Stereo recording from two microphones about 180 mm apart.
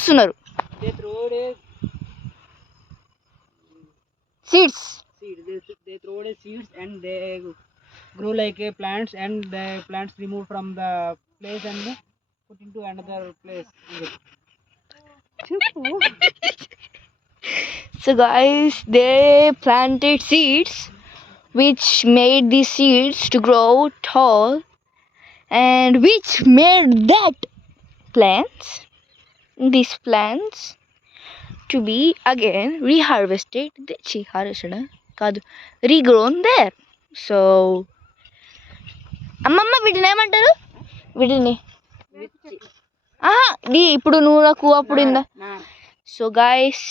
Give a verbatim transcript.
చేస్తున్నారు seeds seed they, they throw the seeds and they grow like a plants and the plants remove from the place and put into another place. So guys, they planted seeds which made the seeds to grow tall and which made that plants these plants to be again reharvested regrown there. So అమ్మమ్మ వీటిని ఏమంటారు వీటిని ఆహా ఇది ఇప్పుడు నువ్వు నాకు అప్పుడు ఇందా. So guys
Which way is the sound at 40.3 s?
20° left (ahead or behind).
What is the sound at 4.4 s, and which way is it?
Speech, 20° right (ahead or behind).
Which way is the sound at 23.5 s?
Centre (ahead or behind).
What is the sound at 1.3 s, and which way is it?
Speech, 25° left (ahead or behind).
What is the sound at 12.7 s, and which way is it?
Speech, 20° right (ahead or behind).